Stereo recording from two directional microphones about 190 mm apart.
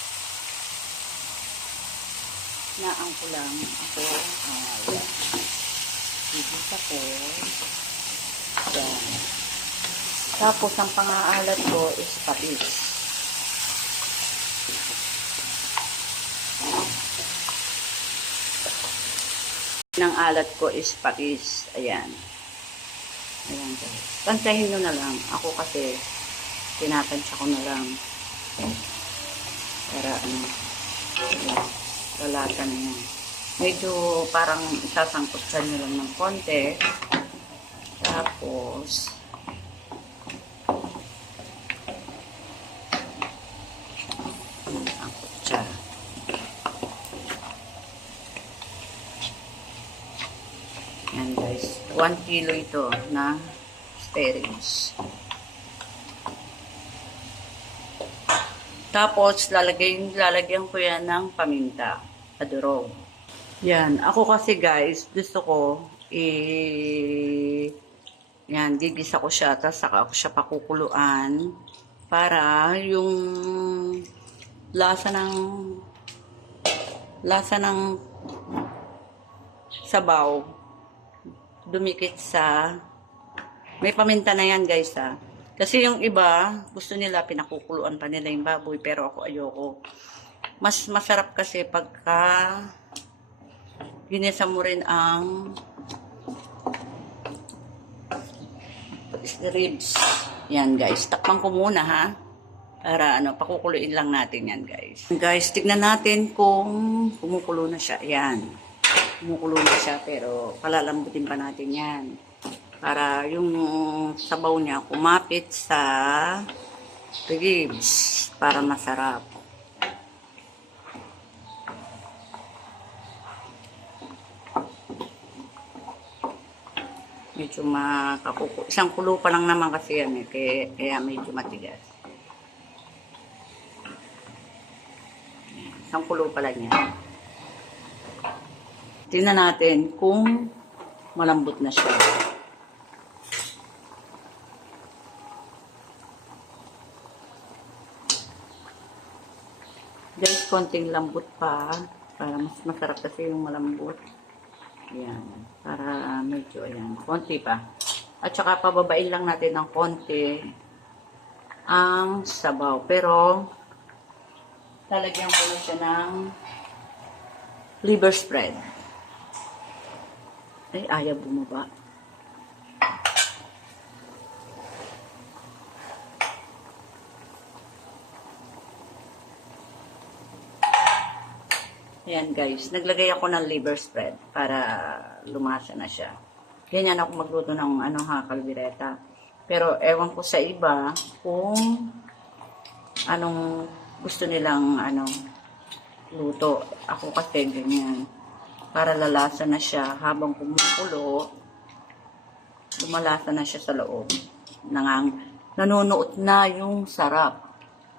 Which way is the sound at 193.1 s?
15° left (ahead or behind).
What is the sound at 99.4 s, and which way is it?
A woman's voice, 30° right (ahead or behind).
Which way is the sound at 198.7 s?
15° left (ahead or behind).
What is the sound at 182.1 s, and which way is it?
Speech, 20° left (ahead or behind).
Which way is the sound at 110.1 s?
15° left (ahead or behind).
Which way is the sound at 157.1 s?
20° left (ahead or behind).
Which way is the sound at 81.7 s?
30° right (ahead or behind).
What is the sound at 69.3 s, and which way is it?
A woman's voice, 35° right (ahead or behind).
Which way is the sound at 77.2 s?
35° right (ahead or behind).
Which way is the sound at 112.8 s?
5° left (ahead or behind).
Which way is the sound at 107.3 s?
10° left (ahead or behind).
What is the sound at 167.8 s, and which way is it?
Speech, 20° left (ahead or behind).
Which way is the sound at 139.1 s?
15° left (ahead or behind).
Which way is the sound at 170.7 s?
15° left (ahead or behind).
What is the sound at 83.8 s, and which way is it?
A woman's voice, 40° right (ahead or behind).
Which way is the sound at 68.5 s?
35° right (ahead or behind).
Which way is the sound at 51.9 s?
Centre (ahead or behind).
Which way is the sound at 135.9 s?
Centre (ahead or behind).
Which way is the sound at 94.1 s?
35° right (ahead or behind).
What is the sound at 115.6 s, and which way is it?
Speech, 5° left (ahead or behind).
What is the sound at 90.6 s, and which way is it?
A woman's voice, 35° right (ahead or behind).